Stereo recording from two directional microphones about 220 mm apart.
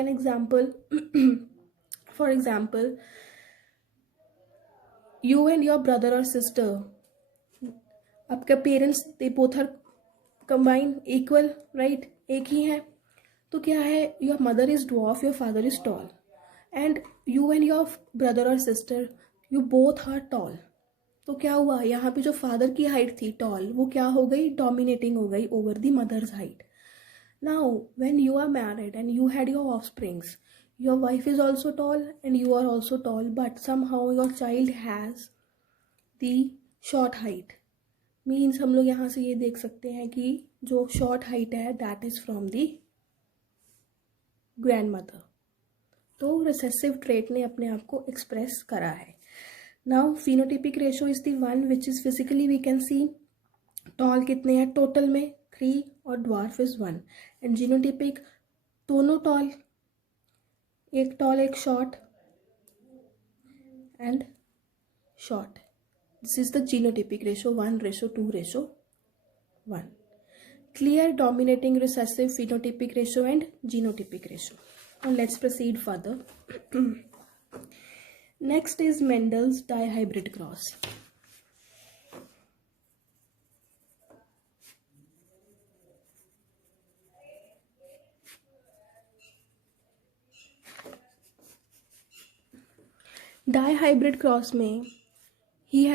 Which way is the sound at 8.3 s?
45° right (ahead or behind).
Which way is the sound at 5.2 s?
45° right (ahead or behind).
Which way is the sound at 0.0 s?
45° right (ahead or behind).